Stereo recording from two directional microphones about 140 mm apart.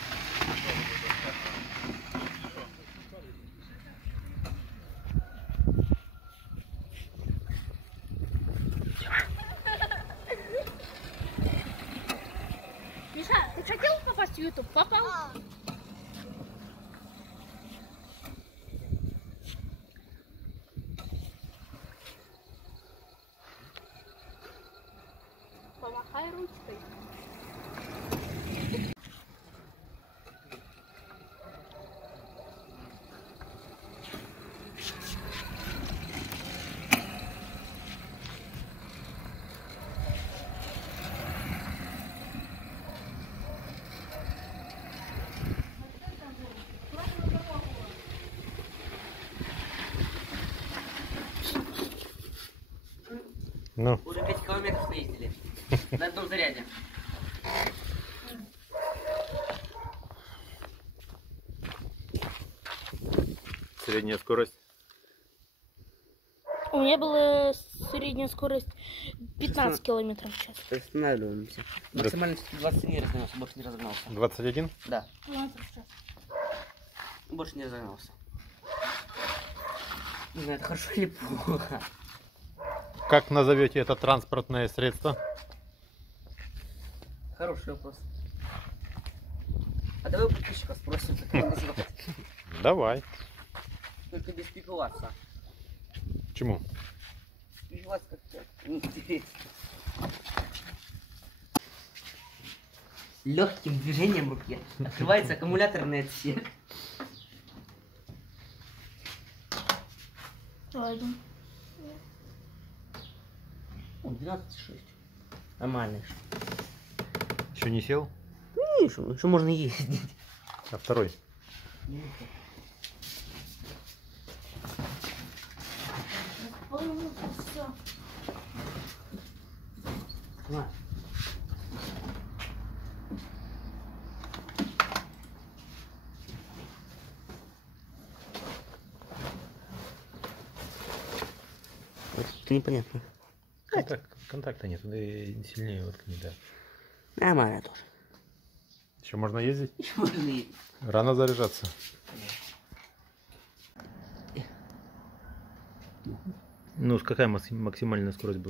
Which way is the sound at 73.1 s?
40° right (ahead or behind).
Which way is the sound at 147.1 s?
90° left.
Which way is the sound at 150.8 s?
15° left (ahead or behind).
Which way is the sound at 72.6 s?
55° right (ahead or behind).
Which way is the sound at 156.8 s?
5° right (ahead or behind).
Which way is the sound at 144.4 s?
10° right (ahead or behind).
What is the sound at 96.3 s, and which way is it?
Speech, centre (ahead or behind).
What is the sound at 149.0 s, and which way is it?
Speech, 15° left (ahead or behind).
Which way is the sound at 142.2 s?
90° left.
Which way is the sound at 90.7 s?
15° right (ahead or behind).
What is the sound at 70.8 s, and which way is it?
Speech, 85° right.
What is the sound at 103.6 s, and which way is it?
Speech, centre (ahead or behind).